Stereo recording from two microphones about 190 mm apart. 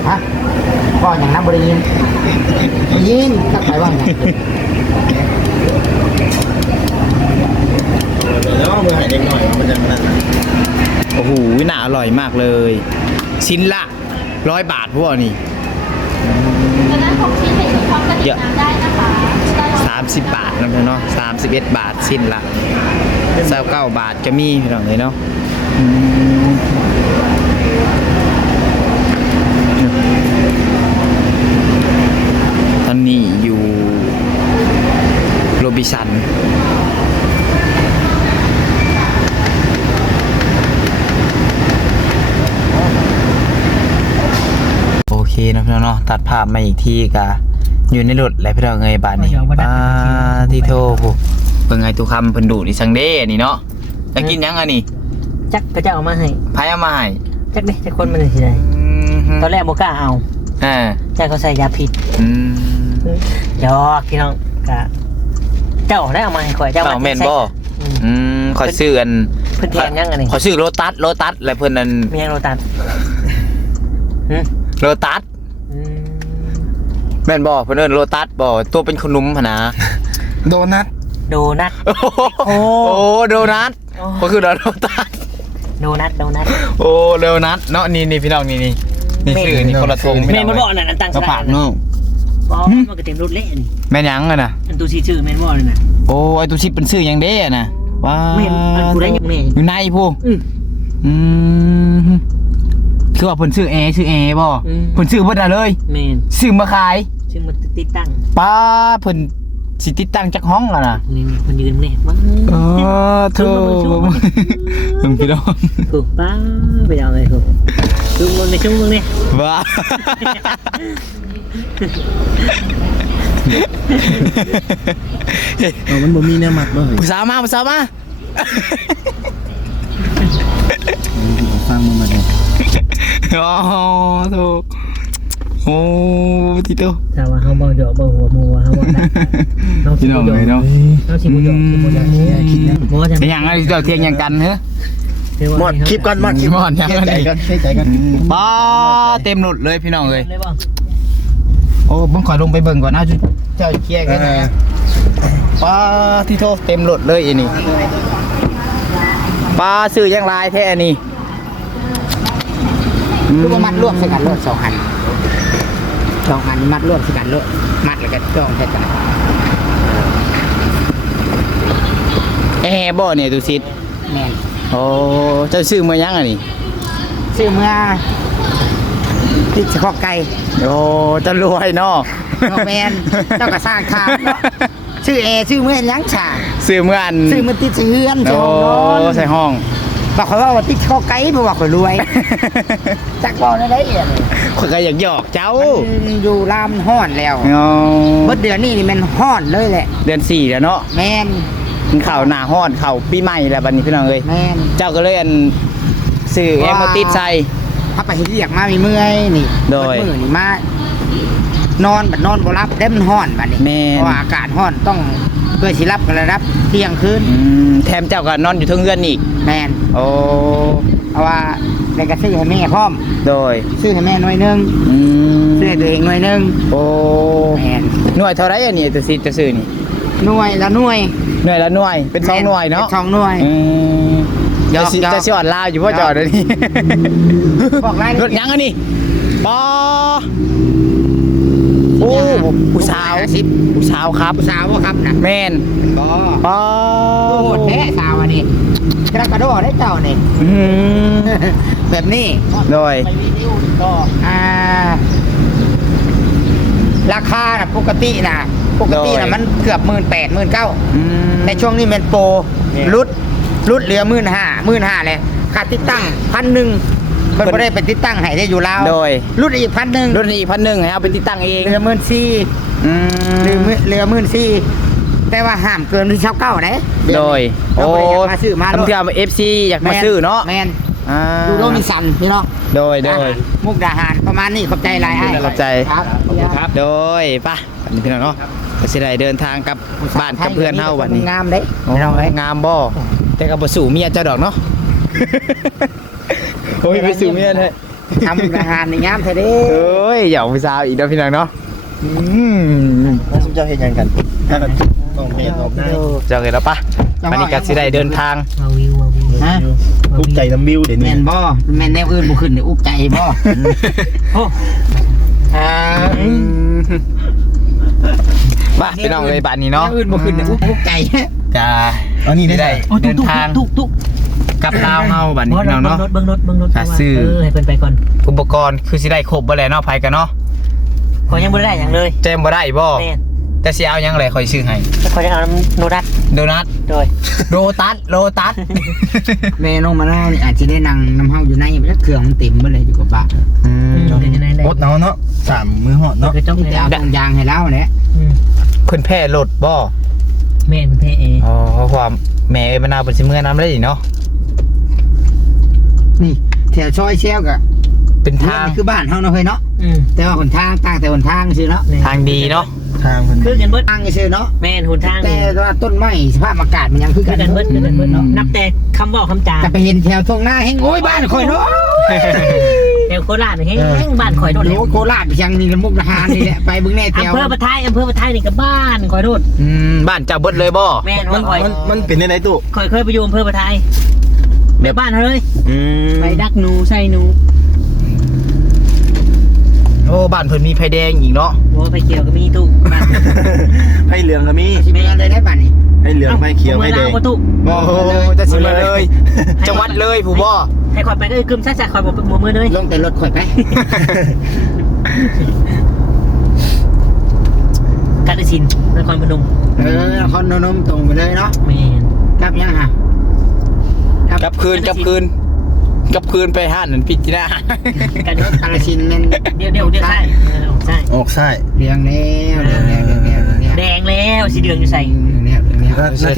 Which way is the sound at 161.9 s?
5° right (ahead or behind).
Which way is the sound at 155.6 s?
50° right (ahead or behind).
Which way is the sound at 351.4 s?
15° left (ahead or behind).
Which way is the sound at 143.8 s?
15° right (ahead or behind).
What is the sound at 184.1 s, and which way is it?
Speech, 5° left (ahead or behind).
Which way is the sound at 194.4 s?
20° left (ahead or behind).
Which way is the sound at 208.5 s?
5° left (ahead or behind).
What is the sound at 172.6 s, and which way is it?
Speech, 5° left (ahead or behind).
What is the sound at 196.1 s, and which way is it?
Speech, 10° left (ahead or behind).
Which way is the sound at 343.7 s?
15° right (ahead or behind).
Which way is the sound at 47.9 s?
15° left (ahead or behind).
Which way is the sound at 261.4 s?
5° left (ahead or behind).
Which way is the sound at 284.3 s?
Centre (ahead or behind).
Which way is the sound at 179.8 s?
10° left (ahead or behind).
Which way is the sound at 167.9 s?
45° left (ahead or behind).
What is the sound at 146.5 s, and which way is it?
Speech, 25° right (ahead or behind).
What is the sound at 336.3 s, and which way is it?
Speech, 15° left (ahead or behind).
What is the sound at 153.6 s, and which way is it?
Speech, 35° right (ahead or behind).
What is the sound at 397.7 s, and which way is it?
Speech, 15° left (ahead or behind).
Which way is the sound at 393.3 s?
70° right (ahead or behind).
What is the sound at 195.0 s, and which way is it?
Speech, 45° left (ahead or behind).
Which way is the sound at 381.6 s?
55° right (ahead or behind).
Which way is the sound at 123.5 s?
30° left (ahead or behind).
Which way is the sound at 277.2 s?
5° left (ahead or behind).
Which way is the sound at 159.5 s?
5° left (ahead or behind).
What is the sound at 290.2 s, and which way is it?
Speech, 55° left (ahead or behind).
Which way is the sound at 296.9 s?
45° left (ahead or behind).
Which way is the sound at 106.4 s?
5° left (ahead or behind).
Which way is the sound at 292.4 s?
15° left (ahead or behind).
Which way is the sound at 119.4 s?
45° left (ahead or behind).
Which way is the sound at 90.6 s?
35° left (ahead or behind).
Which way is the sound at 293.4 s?
30° left (ahead or behind).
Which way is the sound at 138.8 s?
35° left (ahead or behind).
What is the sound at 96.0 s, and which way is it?
Speech, 25° left (ahead or behind).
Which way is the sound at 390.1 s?
15° left (ahead or behind).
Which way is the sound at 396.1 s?
70° right (ahead or behind).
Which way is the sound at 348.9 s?
10° left (ahead or behind).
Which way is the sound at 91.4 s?
20° left (ahead or behind).